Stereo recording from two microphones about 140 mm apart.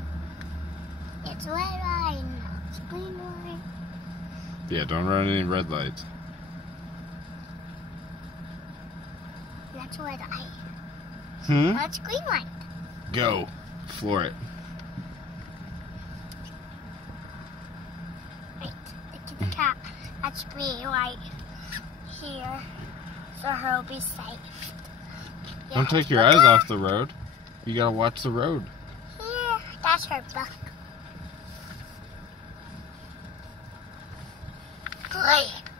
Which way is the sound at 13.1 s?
35° right (ahead or behind).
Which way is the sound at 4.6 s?
35° right (ahead or behind).